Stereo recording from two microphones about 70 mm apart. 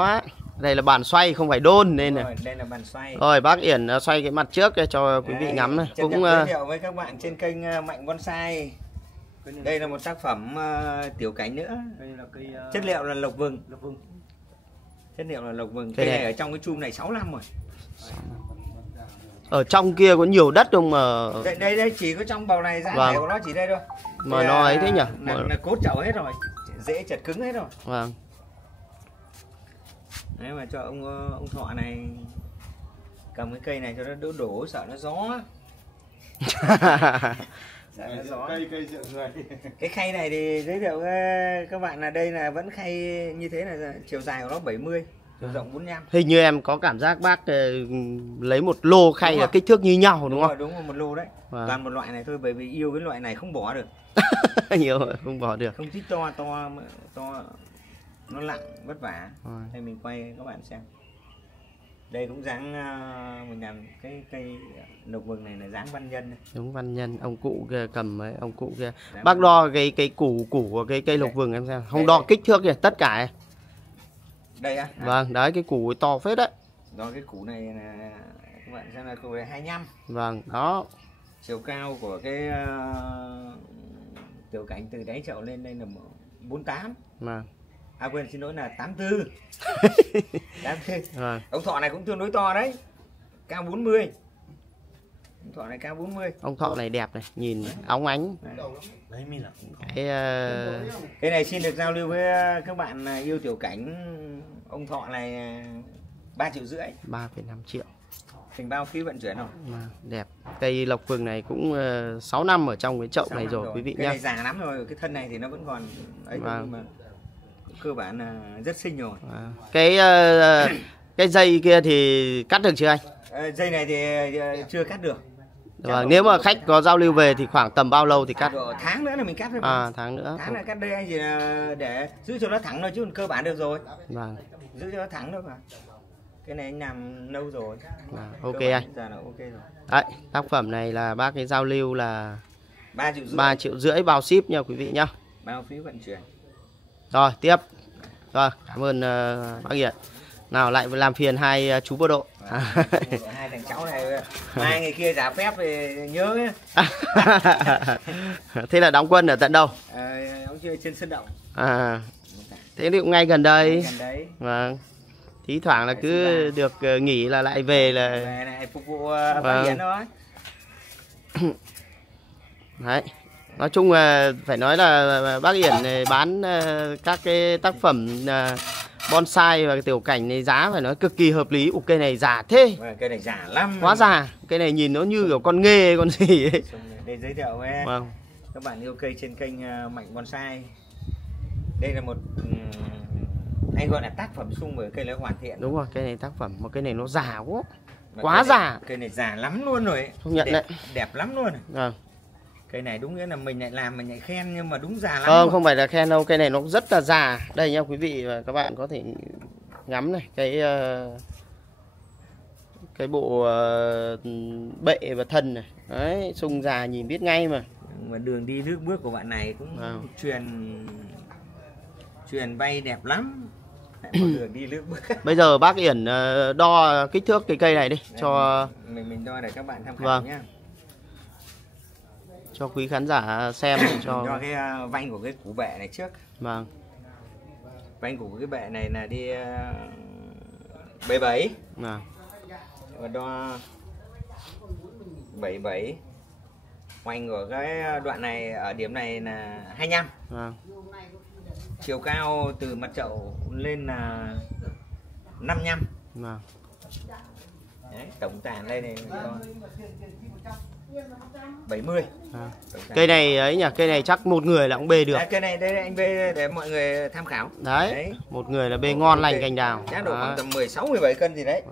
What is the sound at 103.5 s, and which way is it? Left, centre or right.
Speech, centre.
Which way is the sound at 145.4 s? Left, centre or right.
Centre.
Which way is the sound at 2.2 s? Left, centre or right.
Centre.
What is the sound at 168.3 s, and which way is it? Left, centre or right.
Speech, left.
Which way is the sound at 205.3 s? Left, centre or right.
Centre.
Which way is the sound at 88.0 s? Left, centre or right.
Centre.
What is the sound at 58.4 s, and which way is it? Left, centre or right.
Speech, centre.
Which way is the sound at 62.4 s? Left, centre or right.
Centre.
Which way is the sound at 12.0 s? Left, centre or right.
Right.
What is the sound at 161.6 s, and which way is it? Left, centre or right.
Speech, centre.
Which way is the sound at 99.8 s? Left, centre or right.
Centre.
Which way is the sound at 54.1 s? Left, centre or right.
Centre.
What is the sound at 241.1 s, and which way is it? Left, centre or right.
Speech, centre.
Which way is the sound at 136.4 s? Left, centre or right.
Centre.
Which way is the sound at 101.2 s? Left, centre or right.
Centre.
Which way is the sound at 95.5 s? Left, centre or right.
Centre.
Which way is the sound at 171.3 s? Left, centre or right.
Centre.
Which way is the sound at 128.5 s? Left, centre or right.
Centre.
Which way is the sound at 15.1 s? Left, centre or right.
Left.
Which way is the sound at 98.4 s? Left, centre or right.
Left.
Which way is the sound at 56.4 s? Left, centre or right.
Left.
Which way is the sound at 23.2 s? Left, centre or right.
Centre.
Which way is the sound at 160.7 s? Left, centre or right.
Left.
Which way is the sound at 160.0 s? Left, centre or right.
Left.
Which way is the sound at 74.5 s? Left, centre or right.
Centre.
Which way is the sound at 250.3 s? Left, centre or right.
Centre.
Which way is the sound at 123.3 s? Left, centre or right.
Centre.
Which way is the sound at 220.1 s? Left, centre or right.
Left.